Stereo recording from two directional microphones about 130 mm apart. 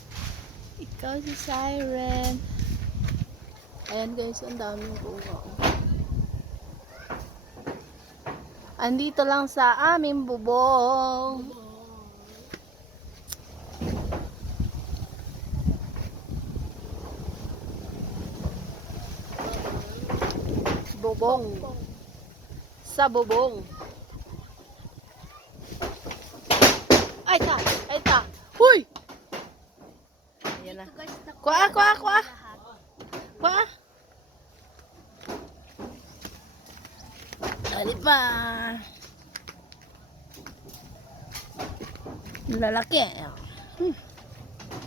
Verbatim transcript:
Ikaw si Siren. Ayan guys, ang daming bunga. Andito lang sa aming bubong. Bubong. Sa bubong. Ay ta, ay ta. Huy! Ayan na. Kuha, kuha, kuha. Kuha. Dali pa. Lalaki. Hmm.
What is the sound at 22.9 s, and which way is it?
Speech, 35° right (ahead or behind).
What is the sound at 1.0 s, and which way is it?
Speech, 55° right (ahead or behind).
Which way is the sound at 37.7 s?
30° left (ahead or behind).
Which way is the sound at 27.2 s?
50° right (ahead or behind).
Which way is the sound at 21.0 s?
25° right (ahead or behind).